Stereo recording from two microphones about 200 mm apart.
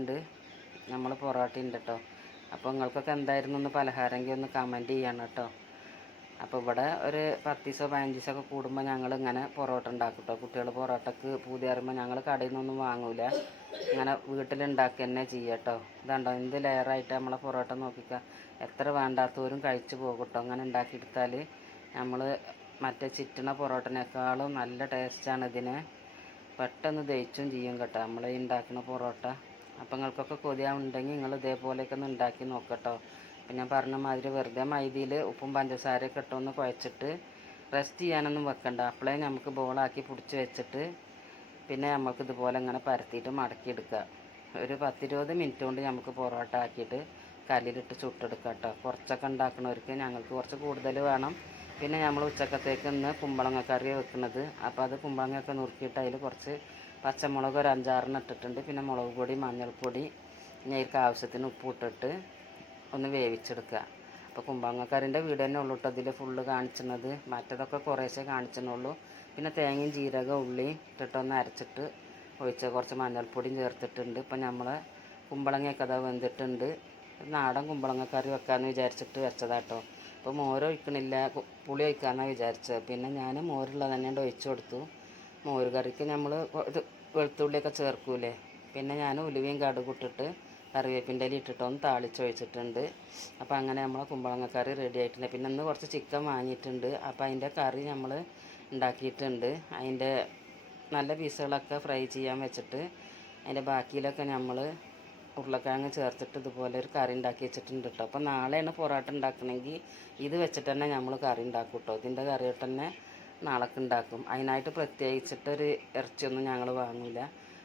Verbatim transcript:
ഉണ്ട് നമ്മൾ പൊറോട്ട ഉണ്ട് കേട്ടോ. അപ്പോൾ നിങ്ങൾക്കൊക്കെ എന്തായിരുന്നു ഒന്ന് പലഹാരമെങ്കിൽ ഒന്ന് കമൻറ്റ് ചെയ്യണം കേട്ടോ. അപ്പോൾ ഇവിടെ ഒരു പത്ത് ദിവസമോ പതിനഞ്ച് ദിവസമൊക്കെ കൂടുമ്പോൾ ഞങ്ങൾ ഇങ്ങനെ പൊറോട്ട ഉണ്ടാക്കും കേട്ടോ. കുട്ടികൾ പൊറോട്ടക്ക് പൂതി അറിയുമ്പോൾ ഞങ്ങൾ കടയിൽ നിന്നൊന്നും വാങ്ങൂല, ഇങ്ങനെ വീട്ടിലുണ്ടാക്കുക തന്നെ ചെയ്യുക കേട്ടോ. ഇതുണ്ടോ എന്ത് ലെയറായിട്ട് നമ്മളെ പൊറോട്ട നോക്കിക്കുക, എത്ര വേണ്ടാത്തവരും കഴിച്ചു പോകും കേട്ടോ. അങ്ങനെ ഉണ്ടാക്കിയെടുത്താൽ നമ്മൾ മറ്റേ ചിറ്റണ പൊറോട്ടനേക്കാളും നല്ല ടേസ്റ്റാണ് ഇതിന്, പെട്ടെന്ന് ദഹിച്ചും ചെയ്യും കേട്ടോ നമ്മൾ ഈ ഉണ്ടാക്കുന്ന പൊറോട്ട. അപ്പം നിങ്ങൾക്കൊക്കെ കൊതിയാവുണ്ടെങ്കിൽ നിങ്ങൾ ഇതേപോലെയൊക്കെ ഒന്ന് ഉണ്ടാക്കി നോക്കട്ടോ. അപ്പം ഞാൻ പറഞ്ഞ മാതിരി വെറുതെ മൈദയിൽ ഉപ്പും പഞ്ചസാരയൊക്കെ ഇട്ടൊന്ന് കുഴച്ചിട്ട് റെസ്റ്റ് ചെയ്യാനൊന്നും വെക്കണ്ട. അപ്പോഴേ നമുക്ക് ബോളാക്കി പിടിച്ച് വെച്ചിട്ട് പിന്നെ നമുക്ക് ഇതുപോലെ ഇങ്ങനെ പരത്തിയിട്ട് മടക്കിയെടുക്കുക. ഒരു പത്തിരുപത് മിനിറ്റ് കൊണ്ട് നമുക്ക് പൊറോട്ട ആക്കിയിട്ട് കല്ലിലിട്ട് ചുട്ടെടുക്കുക കേട്ടോ. കുറച്ചൊക്കെ ഉണ്ടാക്കണവർക്ക് ഞങ്ങൾക്ക് കുറച്ച് കൂടുതൽ വേണം. പിന്നെ നമ്മൾ ഉച്ചക്കത്തേക്ക് ഇന്ന് കുമ്പളങ്ങ കറി വെക്കുന്നത്. അപ്പോൾ അത് കുമ്പളങ്ങയൊക്കെ നുറുക്കിയിട്ട് അതിൽ കുറച്ച് പച്ചമുളക് ഒരു അഞ്ചാറിന് ഇട്ടിട്ടുണ്ട്. പിന്നെ മുളക് പൊടി, മഞ്ഞൾപ്പൊടി, ഞങ്ങൾക്ക് ആവശ്യത്തിന് ഉപ്പ് ഇട്ടിട്ട് ഒന്ന് വേവിച്ചെടുക്കുക. അപ്പോൾ കുമ്പളങ്ങ കറിൻ്റെ വീട് തന്നെ ഉള്ളൂ കേട്ടോ ഇതിൽ ഫുള്ള് കാണിച്ചിരുന്നത്. മറ്റതൊക്കെ കുറേശ്ശേ കാണിച്ചെന്നുള്ളൂ. പിന്നെ തേങ്ങയും ജീരകം ഉള്ളി ഇട്ടിട്ടൊന്ന് അരച്ചിട്ട് ഒഴിച്ച് കുറച്ച് മഞ്ഞൾപ്പൊടിയും ചേർത്തിട്ടുണ്ട്. ഇപ്പം നമ്മൾ കുമ്പളങ്ങയൊക്കെ അതാ വെന്തിട്ടുണ്ട്. നാടൻ കുമ്പളങ്ങ കറി വെക്കാമെന്ന് വിചാരിച്ചിട്ട് വെച്ചതാട്ടോ. അപ്പോൾ മോര് ഒഴിക്കണില്ല, പുളി ഒഴിക്കാമെന്നാണ് വിചാരിച്ചത്. പിന്നെ ഞാൻ മോരുള്ളത് തന്നെ ഒഴിച്ചു കൊടുത്തു. മോര് കറിക്ക് നമ്മൾ ഇത് വെളുത്തുള്ളിയൊക്കെ ചേർക്കൂലേ. പിന്നെ ഞാൻ ഉലുവയും കടുകും ഇട്ടിട്ട് കറിവേപ്പിൻ്റെ ഇല ഇട്ടിട്ടൊന്ന് താളിച്ചൊഴിച്ചിട്ടുണ്ട്. അപ്പോൾ അങ്ങനെ നമ്മൾ കുമ്പളങ്ങ കറി റെഡി ആയിട്ടുണ്ട്. പിന്നെ ഇന്ന് കുറച്ച് ചിക്കൻ വാങ്ങിയിട്ടുണ്ട്. അപ്പോൾ അതിൻ്റെ കറി നമ്മൾ ഉണ്ടാക്കിയിട്ടുണ്ട്. അതിൻ്റെ നല്ല പീസുകളൊക്കെ ഫ്രൈ ചെയ്യാൻ വെച്ചിട്ട് അതിൻ്റെ ബാക്കിയിലൊക്കെ നമ്മൾ ഉരുളക്കിഴങ്ങ് ചേർത്തിട്ട് ഇതുപോലെ ഒരു കറി ഉണ്ടാക്കി വെച്ചിട്ടുണ്ട് കേട്ടോ. അപ്പോൾ നാളെയാണ് പൊറോട്ട ഉണ്ടാക്കണമെങ്കിൽ ഇത് വെച്ചിട്ട് തന്നെ നമ്മൾ കറി ഉണ്ടാക്കും കേട്ടോ. ഇതിൻ്റെ കറിയിട്ട് തന്നെ നാളേക്ക് ഉണ്ടാക്കും. അതിനായിട്ട് പ്രത്യേകിച്ചിട്ടൊരു ഇറച്ചിയൊന്നും ഞങ്ങൾ വാങ്ങില്ല.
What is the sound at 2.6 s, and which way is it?
Speech, 10° right (ahead or behind).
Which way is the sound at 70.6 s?
15° right (ahead or behind).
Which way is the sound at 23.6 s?
10° right (ahead or behind).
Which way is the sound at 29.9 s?
5° right (ahead or behind).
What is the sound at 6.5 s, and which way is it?
Speech, 10° right (ahead or behind).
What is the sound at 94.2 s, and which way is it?
Speech, 10° right (ahead or behind).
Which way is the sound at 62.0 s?
10° right (ahead or behind).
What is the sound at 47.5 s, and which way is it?
A man's voice, 10° right (ahead or behind).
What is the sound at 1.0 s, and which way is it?
Speech, 10° right (ahead or behind).